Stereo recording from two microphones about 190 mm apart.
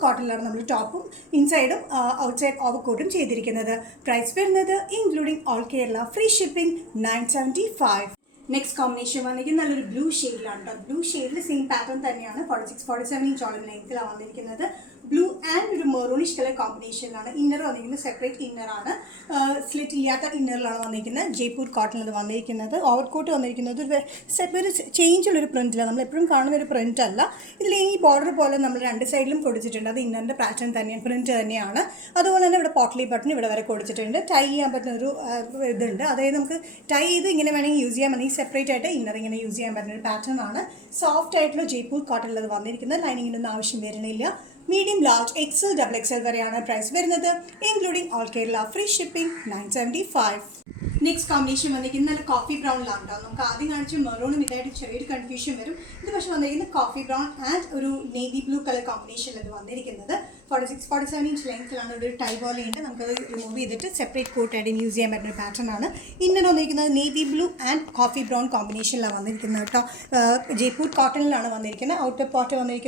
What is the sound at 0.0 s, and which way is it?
A woman's voice, 35° right (ahead or behind).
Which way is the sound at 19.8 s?
30° right (ahead or behind).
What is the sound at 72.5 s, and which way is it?
A woman's voice, 35° right (ahead or behind).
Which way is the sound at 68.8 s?
60° right (ahead or behind).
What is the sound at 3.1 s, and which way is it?
A woman's voice, 60° right (ahead or behind).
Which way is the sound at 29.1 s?
65° right (ahead or behind).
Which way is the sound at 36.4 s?
45° right (ahead or behind).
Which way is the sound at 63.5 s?
40° right (ahead or behind).